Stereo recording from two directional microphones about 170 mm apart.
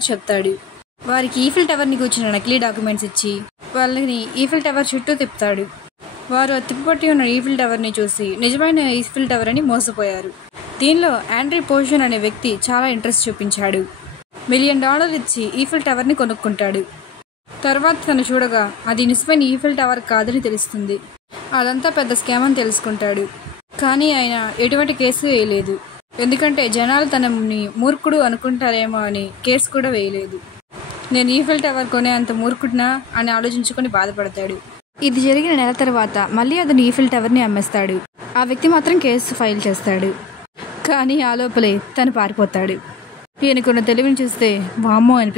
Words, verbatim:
చెప్తాడు. వారికి ఈఫిల్ టవర్ని కూర్చున్న నకిలీ డాక్యుమెంట్స్ ఇచ్చి వాళ్ళని ఈఫిల్ టవర్ చుట్టూ తిప్పుతాడు. వారు తిప్పుపట్టి ఉన్న ఈఫిల్ టవర్ని చూసి నిజమైన ఈఫిల్ టవర్ అని మోసపోయారు. దీనిలో ఆండ్రీ పోషన్ అనే వ్యక్తి చాలా ఇంట్రెస్ట్ చూపించాడు. మిలియన్ డాలర్లు ఇచ్చి ఈఫిల్ టవర్ని కొనుక్కుంటాడు. తర్వాత తను చూడగా అది నిజమైన ఈఫిల్ టవర్ కాదని తెలుస్తుంది. అదంతా పెద్ద స్కామ్ అని తెలుసుకుంటాడు. కానీ ఆయన ఎటువంటి కేసు వేయలేదు. ఎందుకంటే జనాలు తనని మూర్ఖుడు అనుకుంటారేమో అని కేసు కూడా వేయలేదు. నేను ఈఫిల్ టవర్ కొనే అంత మూర్ఖుడినా అని ఆలోచించుకొని బాధపడతాడు. ఇది జరిగిన నెల తర్వాత మళ్ళీ అతను ఈఫిల్ టవర్ని అమ్మేస్తాడు. ఆ వ్యక్తి మాత్రం కేసు ఫైల్ చేస్తాడు. కానీ ఆ లోపలే తను పారిపోతాడు. ఈయనకున్న తెలివిని చూస్తే వామ్మో అనిపి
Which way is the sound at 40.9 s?
30° left (ahead or behind).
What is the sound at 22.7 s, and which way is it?
Speech, 25° left (ahead or behind).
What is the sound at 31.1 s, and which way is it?
Speech, 30° left (ahead or behind).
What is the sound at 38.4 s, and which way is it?
A woman's voice, 60° left (ahead or behind).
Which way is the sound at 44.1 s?
30° left (ahead or behind).